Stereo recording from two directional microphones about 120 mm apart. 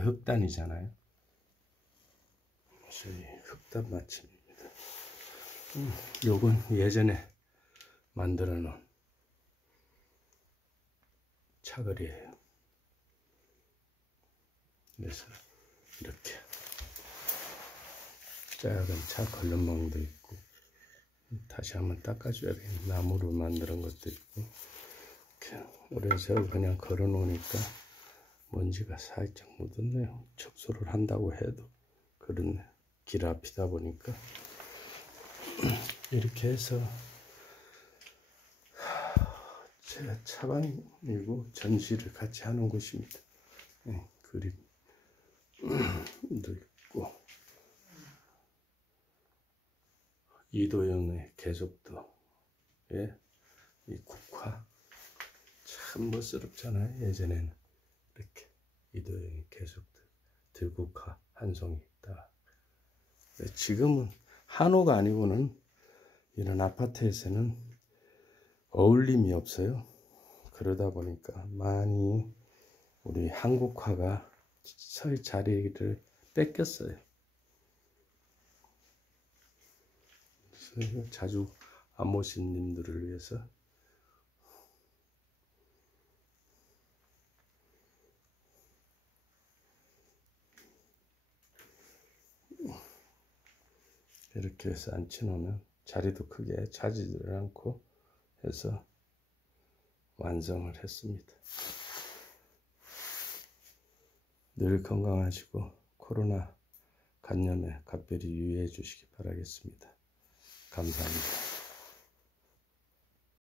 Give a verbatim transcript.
흑단이잖아요. 저희 흑단 마침입니다. 음, 요건 예전에 만들어 놓은 차걸이에요. 그래서 이렇게 작은 차 걸름멍도 있고, 다시 한번 닦아줘야 돼. 나무로 만드는 것도 있고, 이렇게 오래 세월 그냥 걸어 놓으니까 먼지가 살짝 묻었네요. 청소를 한다고 해도 그렇네. 길 앞이다 보니까. 이렇게 해서 제 차방이고 전시를 같이 하는 곳입니다. 네, 그림도 있고, 이도영의 계속도의 이 국화 참 멋스럽잖아요. 예전에는 이렇게 이도영의 계속도 들국화 한 송이 딱. 지금은 한옥 아니고는 이런 아파트에서는 어울림이 없어요. 그러다 보니까 많이 우리 한국화가 설 자리를 뺏겼어요. 그래서 자주 안 모신 님들을 위해서 이렇게 해서 앉혀놓으면 자리도 크게 차지를 않고 해서 완성을 했습니다. 늘 건강하시고 코로나 감염에 각별히 유의해 주시기 바라겠습니다. 감사합니다.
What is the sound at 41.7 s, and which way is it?
Speech, 30° left (ahead or behind).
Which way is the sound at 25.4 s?
20° left (ahead or behind).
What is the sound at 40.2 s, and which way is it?
Speech, 25° left (ahead or behind).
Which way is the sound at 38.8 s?
25° left (ahead or behind).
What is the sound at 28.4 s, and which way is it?
Speech, 10° left (ahead or behind).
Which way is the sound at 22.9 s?
20° left (ahead or behind).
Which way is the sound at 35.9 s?
45° left (ahead or behind).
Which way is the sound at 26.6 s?
15° left (ahead or behind).